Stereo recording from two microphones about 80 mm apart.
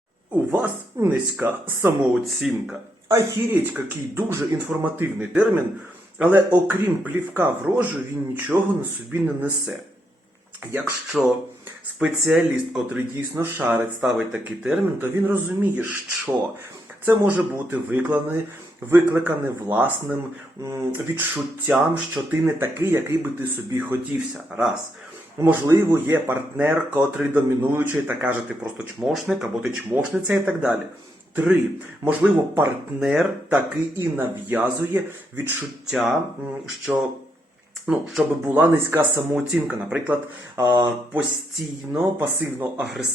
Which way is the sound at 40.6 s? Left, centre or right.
Right.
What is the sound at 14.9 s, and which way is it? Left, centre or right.
Speech, right.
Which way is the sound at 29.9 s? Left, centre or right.
Right.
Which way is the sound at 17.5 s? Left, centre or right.
Right.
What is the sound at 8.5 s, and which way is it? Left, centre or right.
Speech, right.